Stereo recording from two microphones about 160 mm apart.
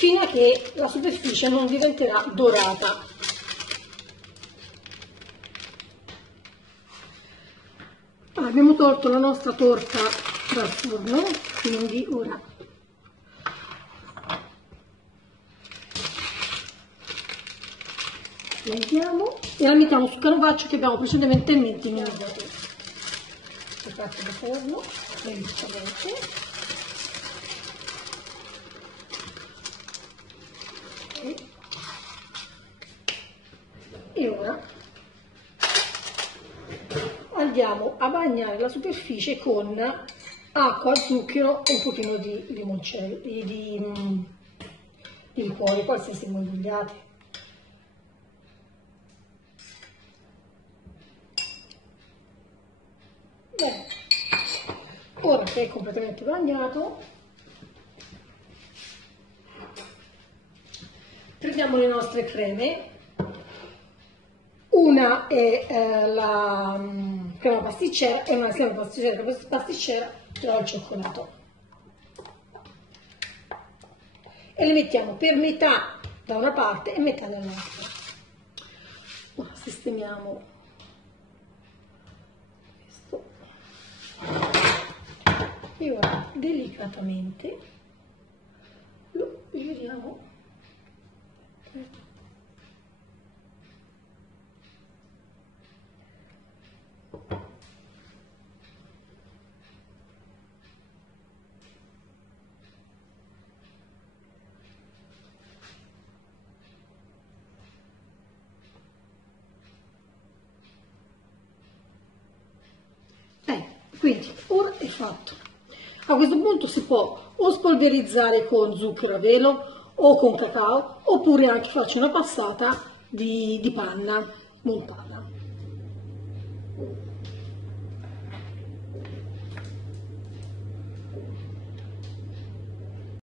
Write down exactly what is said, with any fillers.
fino a che la superficie non diventerà dorata. Abbiamo tolto la nostra torta dal forno, quindi ora vediamo e la mettiamo sul canovaccio che abbiamo precedentemente minimizzato. Ho fatto il forno lentamente e, e ora andiamo a bagnare la superficie con acqua, zucchero e un pochino di limoncello, di, di, di liquore, qualsiasi voi vogliate. Bene. Ora che è completamente bagnato, prendiamo le nostre creme. Una è eh, la um, crema pasticcera e una crema pasticcera, pasticcera però al cioccolato. E le mettiamo per metà da una parte e metà dall'altra. Ora sistemiamo questo. E ora delicatamente lo giriamo. Quindi ora è fatto. A questo punto si può o spolverizzare con zucchero a velo o con cacao, oppure anche faccio una passata di, di panna montata.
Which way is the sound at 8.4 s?
20° left (ahead or behind).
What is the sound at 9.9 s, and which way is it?
A child's voice, centre (ahead or behind).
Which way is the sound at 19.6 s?
35° left (ahead or behind).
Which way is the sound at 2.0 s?
35° left (ahead or behind).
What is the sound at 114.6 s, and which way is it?
A woman's voice, 35° left (ahead or behind).